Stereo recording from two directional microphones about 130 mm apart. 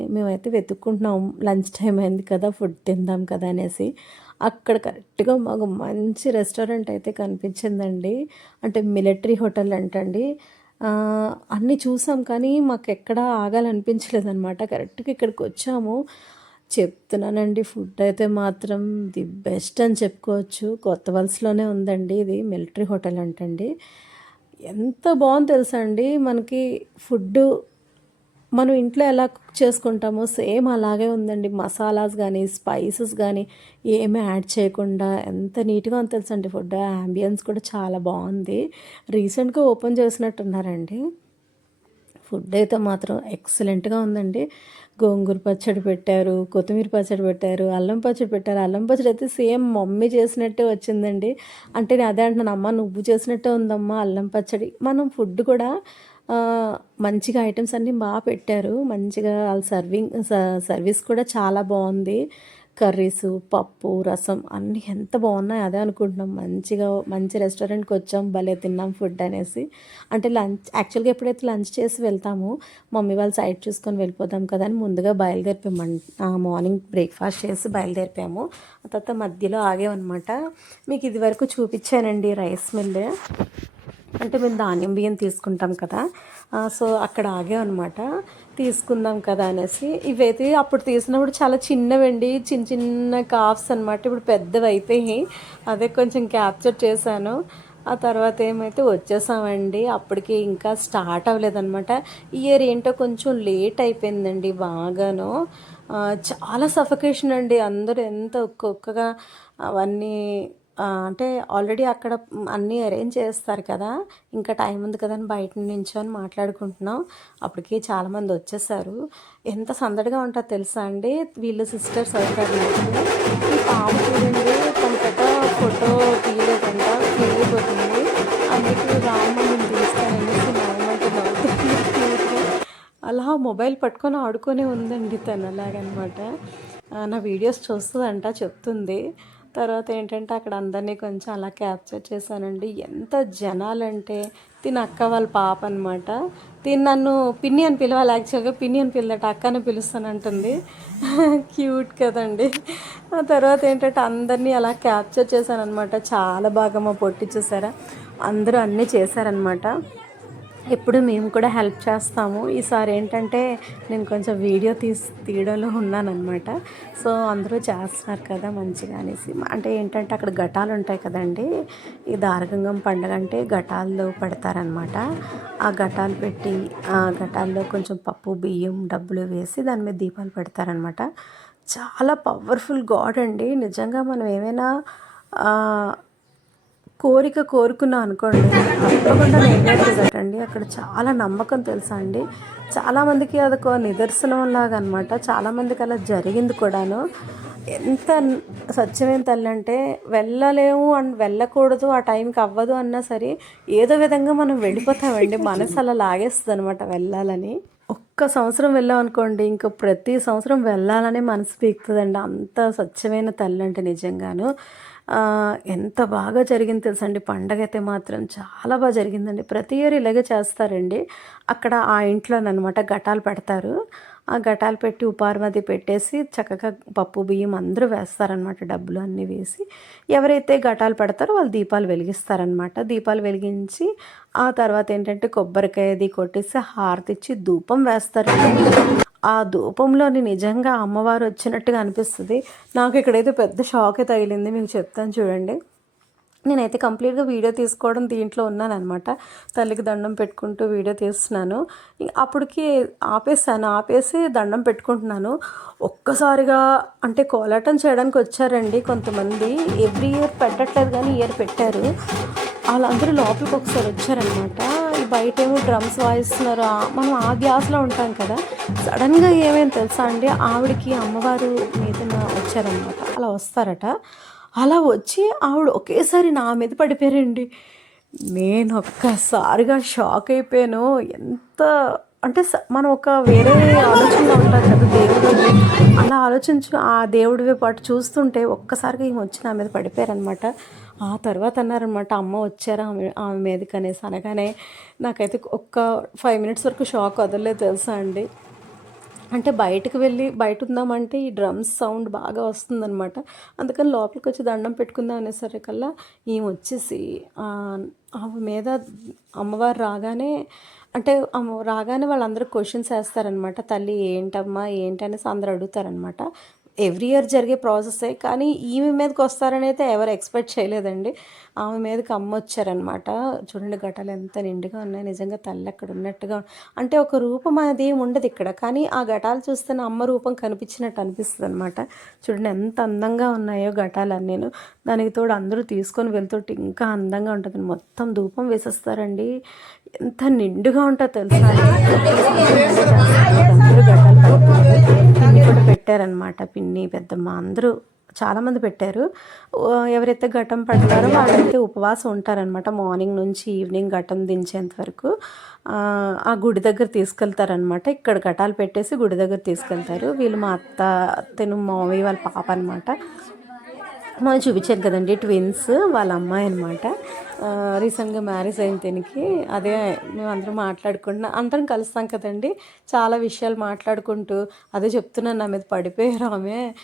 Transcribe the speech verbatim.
మేమైతే వెతుక్కుంటున్నాం, lunch time అయింది కదా, ఫుడ్ తిందాం కదా అనేసి. అక్కడ కరెక్ట్గా మాకు మంచి రెస్టారెంట్ అయితే కనిపించిందండి. అంటే మిలిటరీ హోటల్ అంటండి. అన్నీ చూసాం కానీ మాకు ఎక్కడ ఆగాలనిపించలేదు అనమాట. కరెక్ట్గా ఇక్కడికి వచ్చాము. చెప్తున్నానండి, ఫుడ్ అయితే మాత్రం ది బెస్ట్ అని చెప్పుకోవచ్చు. కొత్త వలసలోనే ఉందండి, ఇది మిలిటరీ హోటల్ అంటండి. ఎంత బాగుంది తెలుసా అండి, మనకి ఫుడ్డు మనం ఇంట్లో ఎలా కుక్ చేసుకుంటామో సేమ్ అలాగే ఉందండి. మసాలాస్ కానీ స్పైసెస్ కానీ ఏమీ యాడ్ చేయకుండా ఎంత నీట్గా ఉంది తెలుసా అండి ఫుడ్. అంబియన్స్ కూడా చాలా బాగుంది. రీసెంట్గా ఓపెన్ చేసినట్టున్నారండి. ఫుడ్ అయితే మాత్రం ఎక్సలెంట్గా ఉందండి. గోంగూర పచ్చడి పెట్టారు, కొత్తిమీర పచ్చడి పెట్టారు, అల్లం పచ్చడి పెట్టారు. అల్లం పచ్చడి అయితే సేమ్ మమ్మీ చేసినట్టే వచ్చిందండి. అంటే నేను అదే అంటున్నాను, అమ్మ నువ్వు చేసినట్టే ఉందమ్మా అల్లం పచ్చడి. మనం ఫుడ్ కూడా మంచిగా ఐటమ్స్ అన్నీ బాగా పెట్టారు. మంచిగా వాళ్ళ సర్వింగ్ సర్వీస్ కూడా చాలా బాగుంది. కర్రీసు, పప్పు, రసం అన్నీ ఎంత బాగున్నాయి అదే అనుకుంటున్నాం. మంచిగా మంచి రెస్టారెంట్కి వచ్చాం, భలే తిన్నాం ఫుడ్ అనేసి. అంటే లంచ్ యాక్చువల్గా ఎప్పుడైతే లంచ్ చేసి వెళ్తామో మమ్మీ వాళ్ళు సైడ్ చూసుకొని వెళ్ళిపోదాం కదా అని ముందుగా బయలుదేరిపోయాం. మార్నింగ్ బ్రేక్ఫాస్ట్ చేసి బయలుదేరిపోయాము. ఆ తర్వాత మధ్యలో ఆగేమన్నమాట. మీకు ఇది వరకు చూపించానండి రైస్ మిల్. అంటే మేము ధాన్యం బియ్యం తీసుకుంటాం కదా, సో అక్కడ ఆగామన్నమాట. తీసుకుందాం కదా అనేసి. ఇవైతే అప్పుడు తీసినప్పుడు చాలా చిన్నవండి, చిన్న చిన్న కాఫ్స్ అనమాట. ఇప్పుడు పెద్దవి అయిపోయి అదే కొంచెం క్యాప్చర్ చేశాను. ఆ తర్వాత ఏమైతే వచ్చేసామండి. అప్పటికి ఇంకా స్టార్ట్ అవ్వలేదన్నమాట. ఇయర్ ఏంటో కొంచెం లేట్ అయిపోయిందండి బాగాను. చాలా సఫకేషన్ అండి. అందరూ ఎంత ఒక్కొక్కగా అవన్నీ అంటే ఆల్రెడీ అక్కడ అన్నీ అరేంజ్ చేస్తారు కదా, ఇంకా టైం ఉంది కదా అని బయట నించొని మాట్లాడుకుంటున్నాం. అప్పటికి చాలామంది వచ్చేసారు. ఎంత సందడిగా ఉంటుందో తెలుసా అండి. వీళ్ళు సిస్టర్స్ అవుతారు. ఈ పాము చూడండి, తనకట ఫోటో తీయలేదంట, తీయలేకపోతుంది. అందుకు రామని తీస్తాననేసి అలా మొబైల్ పట్టుకొని ఆడుకొని ఉందండి తను. అలాగనమాట నా వీడియోస్ చూస్తుందంట, చెప్తుంది. తర్వాత ఏంటంటే అక్కడ అందరినీ కొంచెం అలా క్యాప్చర్ చేశానండి. ఎంత జనాలంటే తిన అక్క వాళ్ళ పాప అనమాట. తిని నన్ను పిన్ని అని పిలవాలి, యాక్చువల్గా పిన్ని అని పిల్లట, అక్కని పిలుస్తానంటుంది. క్యూట్ కదండి. ఆ తర్వాత ఏంటంటే అందరినీ అలా క్యాప్చర్ చేశాను అనమాట. చాలా బాగా మా పొట్టి చూసారా, అందరూ అన్నీ చేశారనమాట. ఎప్పుడు మేము కూడా హెల్ప్ చేస్తాము. ఈసారి ఏంటంటే నేను కొంచెం వీడియో తీసి తీయడంలో ఉన్నానన్నమాట. సో అందరూ చేస్తున్నారు కదా మంచిగా అనేసి. అంటే ఏంటంటే అక్కడ ఘటాలు ఉంటాయి కదండి. ఈ దారగంగం పండుగ అంటే ఘటాల్లో పెడతారనమాట. ఆ ఘటాలు పెట్టి ఆ ఘటాల్లో కొంచెం పప్పు బియ్యం డబ్బులు వేసి దాని మీద దీపాలు పెడతారనమాట. చాలా పవర్ఫుల్ గాడ్ అండి. నిజంగా మనం ఏమైనా కోరిక కోరుకున్నా అనుకోండి తప్పకుండా నెరవేరుతుందటండి. అక్కడ చాలా నమ్మకం తెలుసా అండి. చాలామందికి అదొక నిదర్శనం లాగా అనమాట. చాలామందికి అలా జరిగింది కూడాను. ఎంత స్వచ్ఛమైన తల్లి అంటే వెళ్ళలేము అని వెళ్ళకూడదు, ఆ టైంకి అవ్వదు అన్నా సరే ఏదో విధంగా మనం వెళ్ళిపోతామండి. మనసు అలా లాగేస్తుంది అనమాట వెళ్ళాలని. ఒక్క సంవత్సరం వెళ్ళామనుకోండి, ఇంక ప్రతి సంవత్సరం వెళ్ళాలనే మనసు పీకుతదండి. అంత స్వచ్ఛమైన తల్లంటే నిజంగాను. ఆహ్, ఎంత బాగా జరిగింది తెలుసండి పండగైతే మాత్రం చాలా బా జరిగిందండి. ప్రతి ఇయర్ ఇలాగే చేస్తారండి. అక్కడ ఆ ఇంట్లోననమాట ఘటాలు పెడతారు. ఆ ఘటాలు పెట్టి ఉపారమది పెట్టేసి చక్కగా పప్పు, బియ్యం అందరూ వేస్తారనమాట. డబ్బులు అన్నీ వేసి ఎవరైతే ఘటాలు పెడతారో వాళ్ళు దీపాలు వెలిగిస్తారనమాట. దీపాలు వెలిగించి ఆ తర్వాత ఏంటంటే కొబ్బరికాయ అది కొట్టేసి హారతిచ్చి ధూపం వేస్తారండి. ఆ ధూపంలోని నిజంగా అమ్మవారు వచ్చినట్టుగా అనిపిస్తుంది. నాకు ఇక్కడైతే పెద్ద షాకే తగిలింది, మీకు చెప్తాను చూడండి. నేనైతే కంప్లీట్గా వీడియో తీసుకోవడం దీంట్లో ఉన్నానమాట. తల్లికి దండం పెట్టుకుంటూ వీడియో తీస్తున్నాను. అప్పటికి ఆపేసాను, ఆపేసి దండం పెట్టుకుంటున్నాను. ఒక్కసారిగా అంటే కోలాటం చేయడానికి వచ్చారండి కొంతమంది. ఎవ్రీ ఇయర్ పెట్టట్లేదు కానీ ఇయర్ పెట్టారు. వాళ్ళందరూ లోపలికి ఒకసారి వచ్చారనమాట. ఈ బయట ఏమో డ్రమ్స్ వాయిస్తున్నారు. మనం ఆ గ్యాస్లో ఉంటాం కదా. సడన్గా ఏమేమి తెలుసా అండి, ఆవిడకి అమ్మవారు మీద వచ్చారనమాట. అలా వస్తారట. అలా వచ్చి ఆవిడ ఒకేసారి నా మీద పడిపోయారండి. నేను ఒక్కసారిగా షాక్ అయిపోయాను. ఎంత అంటే మనం ఒక వేరే ఆలోచనలో ఉంటాం కదా దేవుడు, అలా ఆలోచించు ఆ దేవుడి పాటు చూస్తుంటే ఒక్కసారిగా ఈమె వచ్చి నా మీద పడిపోయారనమాట. ఆ తర్వాత అన్నారనమాట అమ్మ వచ్చారా ఆమె ఆమె మీదకి అనేసి. అనగానే నాకైతే ఒక్క ఫైవ్ మినిట్స్ వరకు షాక్ వదలలేదు తెలుసా అండి. అంటే బయటకు వెళ్ళి బయట ఉందామంటే ఈ డ్రమ్స్ సౌండ్ బాగా వస్తుందన్నమాట. అందుకని లోపలికి వచ్చి దండం పెట్టుకుందాం అనేసరికల్లా ఈమె వచ్చేసి ఆమె మీద అమ్మవారు రాగానే అంటే రాగానే వాళ్ళందరూ క్వశ్చన్స్ వేస్తారనమాట. తల్లి ఏంటమ్మా ఏంటి అనేసి అందరూ అడుగుతారనమాట. ఎవ్రీ ఇయర్ జరిగే ప్రాసెసే, కానీ ఈమె మీదకి వస్తారని అయితే ఎవరు ఎక్స్పెక్ట్ చేయలేదండి. ఆమె మీదకి అమ్మ వచ్చారనమాట. చూడండి ఘటాలు ఎంత నిండుగా ఉన్నాయి. నిజంగా తల్లి అక్కడ ఉన్నట్టుగా, అంటే ఒక రూపం అది ఉండదు ఇక్కడ, కానీ ఆ ఘటాలు చూస్తేనే అమ్మ రూపం కనిపించినట్టు అనిపిస్తుంది అనమాట. చూడండి ఎంత అందంగా ఉన్నాయో ఘటాలు. నేను దానికి తోడు అందరూ తీసుకొని వెళ్తుంటే ఇంకా అందంగా ఉంటుంది. మొత్తం ధూపం వేసేస్తారండి. ఎంత నిండుగా ఉంటుందో తెలుసా. అందరూ ఘటాలు పిన్ని కూడా పెట్టారనమాట. పిన్ని పెద్దమ్మ అందరూ చాలామంది పెట్టారు. ఎవరైతే ఘటం పడతారో వాళ్ళైతే ఉపవాసం ఉంటారనమాట. మార్నింగ్ నుంచి ఈవినింగ్ ఘటం దించేంత వరకు ఆ గుడి దగ్గర తీసుకెళ్తారనమాట. ఇక్కడ ఘటాలు పెట్టేసి గుడి దగ్గర తీసుకెళ్తారు. వీళ్ళు మా అత్త తను మామయ్య వాళ్ళ పాప అనమాట. మనం చూపించాను కదండి ట్విన్స్, వాళ్ళ అమ్మాయి అనమాట. రీసెంట్గా మ్యారేజ్ అయిన దీనికి అదే మేము అందరం మాట్లాడుకుంటున్నాం. అందరం కలుస్తాం కదండి, చాలా విషయాలు మాట్లాడుకుంటూ అదే చెప్తున్నాను. నా మీద పడిపోయారు ఆమె,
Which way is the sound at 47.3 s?
Centre (ahead or behind).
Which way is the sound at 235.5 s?
5° right (ahead or behind).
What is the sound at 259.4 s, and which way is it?
Speech, centre (ahead or behind).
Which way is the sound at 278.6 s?
5° right (ahead or behind).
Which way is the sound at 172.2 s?
Centre (ahead or behind).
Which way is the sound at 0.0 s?
10° right (ahead or behind).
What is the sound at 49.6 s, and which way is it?
A woman's voice, 10° left (ahead or behind).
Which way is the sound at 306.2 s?
5° right (ahead or behind).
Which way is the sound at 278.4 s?
15° right (ahead or behind).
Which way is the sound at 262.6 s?
5° right (ahead or behind).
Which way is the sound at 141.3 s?
10° right (ahead or behind).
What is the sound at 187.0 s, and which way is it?
A woman's voice, centre (ahead or behind).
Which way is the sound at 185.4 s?
Centre (ahead or behind).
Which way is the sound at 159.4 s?
10° left (ahead or behind).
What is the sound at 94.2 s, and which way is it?
A woman's voice, 5° right (ahead or behind).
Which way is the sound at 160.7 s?
Centre (ahead or behind).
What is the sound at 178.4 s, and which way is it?
A woman's voice, centre (ahead or behind).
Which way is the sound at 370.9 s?
10° right (ahead or behind).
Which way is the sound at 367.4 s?
20° right (ahead or behind).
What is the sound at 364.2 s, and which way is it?
A woman's voice, centre (ahead or behind).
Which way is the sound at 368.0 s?
5° right (ahead or behind).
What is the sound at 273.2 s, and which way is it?
Speech, centre (ahead or behind).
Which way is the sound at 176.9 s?
5° right (ahead or behind).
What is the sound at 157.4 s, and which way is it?
A woman's voice, 5° left (ahead or behind).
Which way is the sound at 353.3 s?
Centre (ahead or behind).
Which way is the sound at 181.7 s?
Centre (ahead or behind).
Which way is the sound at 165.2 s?
Centre (ahead or behind).